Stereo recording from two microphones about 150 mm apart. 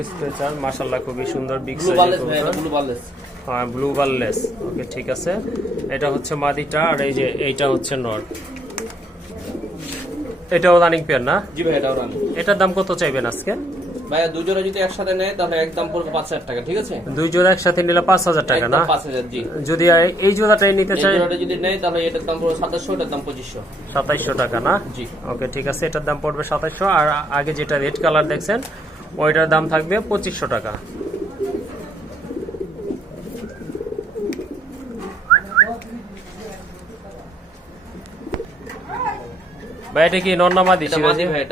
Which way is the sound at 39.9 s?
Centre (ahead or behind).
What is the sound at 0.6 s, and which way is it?
Speech, 5° left (ahead or behind).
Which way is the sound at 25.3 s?
20° left (ahead or behind).